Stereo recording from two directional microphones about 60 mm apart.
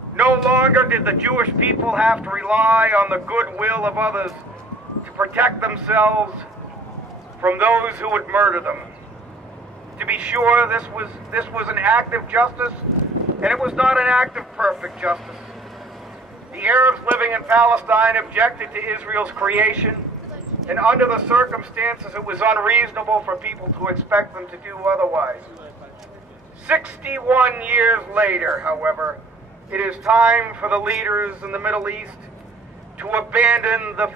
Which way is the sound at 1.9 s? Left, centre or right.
Centre.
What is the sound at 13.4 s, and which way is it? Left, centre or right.
Speech, centre.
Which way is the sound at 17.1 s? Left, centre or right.
Right.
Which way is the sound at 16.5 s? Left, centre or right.
Right.